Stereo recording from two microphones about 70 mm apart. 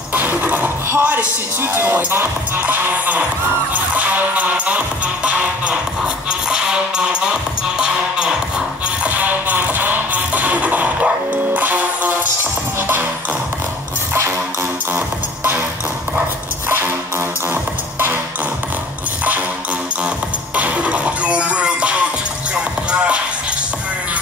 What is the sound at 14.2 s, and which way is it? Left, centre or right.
Music, right.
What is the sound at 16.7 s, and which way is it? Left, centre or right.
Music, right.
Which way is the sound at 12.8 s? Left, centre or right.
Right.